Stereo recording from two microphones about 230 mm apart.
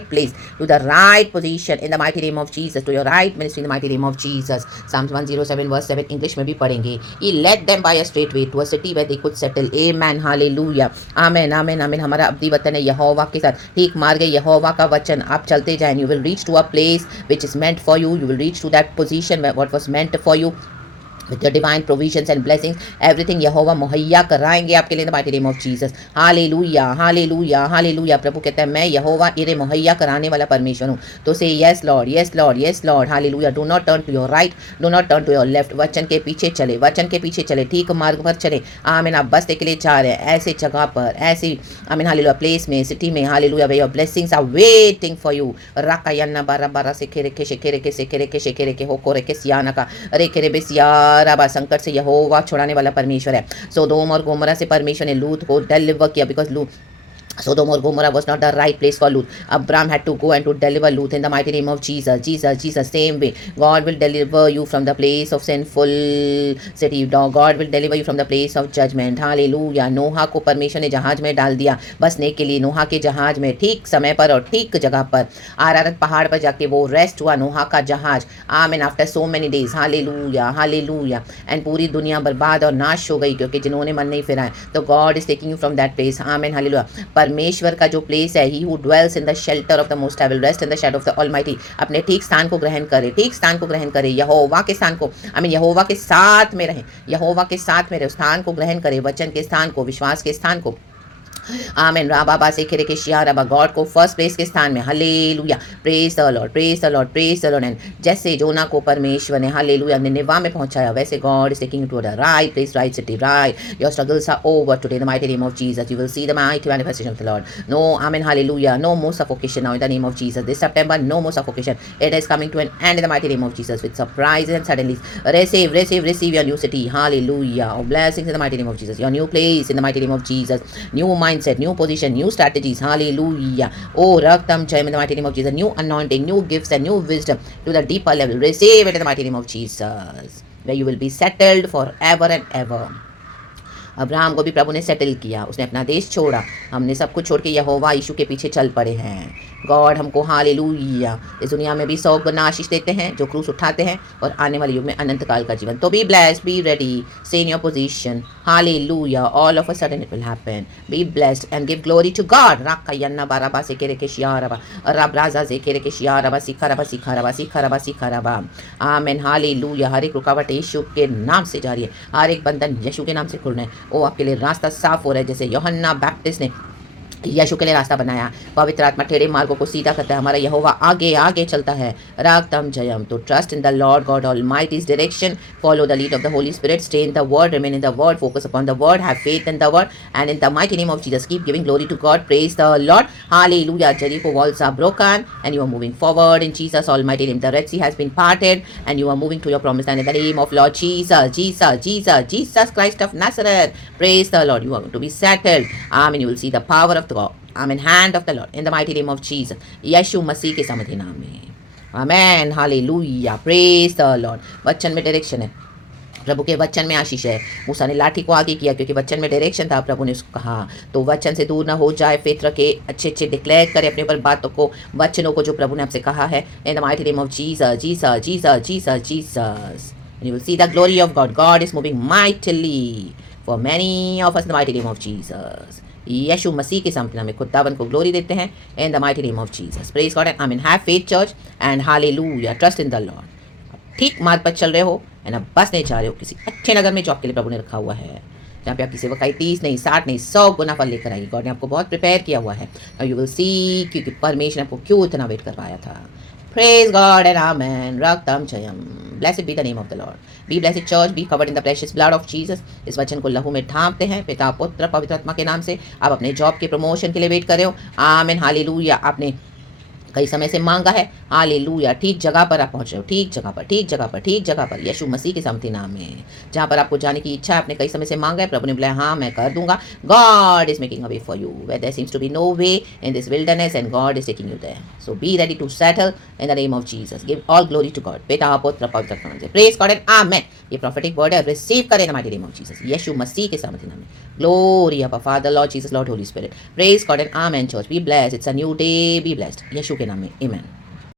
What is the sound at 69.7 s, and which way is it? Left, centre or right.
Speech, centre.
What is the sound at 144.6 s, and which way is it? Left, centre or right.
Speech, centre.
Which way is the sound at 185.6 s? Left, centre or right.
Centre.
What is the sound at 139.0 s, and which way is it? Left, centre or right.
Speech, centre.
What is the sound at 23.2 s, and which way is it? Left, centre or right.
Speech, centre.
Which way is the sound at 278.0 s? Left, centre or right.
Centre.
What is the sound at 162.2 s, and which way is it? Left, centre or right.
Speech, centre.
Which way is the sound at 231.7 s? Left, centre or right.
Centre.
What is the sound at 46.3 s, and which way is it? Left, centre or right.
Speech, centre.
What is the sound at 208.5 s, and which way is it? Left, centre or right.
Speech, centre.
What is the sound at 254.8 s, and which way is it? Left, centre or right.
Speech, centre.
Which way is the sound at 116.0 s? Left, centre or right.
Centre.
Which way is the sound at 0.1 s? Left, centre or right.
Centre.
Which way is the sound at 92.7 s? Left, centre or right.
Centre.